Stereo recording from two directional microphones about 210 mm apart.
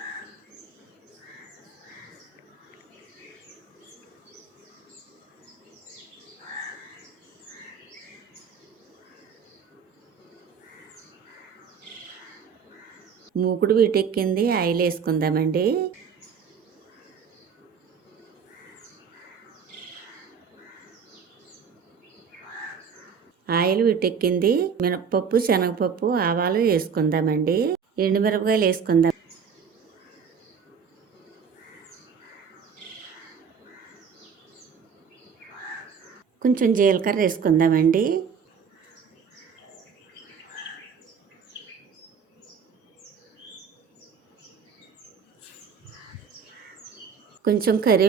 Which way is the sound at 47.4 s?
45° right (ahead or behind).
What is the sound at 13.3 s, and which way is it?
A woman's voice, 45° right (ahead or behind).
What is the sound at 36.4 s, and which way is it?
A woman's voice, 40° right (ahead or behind).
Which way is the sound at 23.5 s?
45° right (ahead or behind).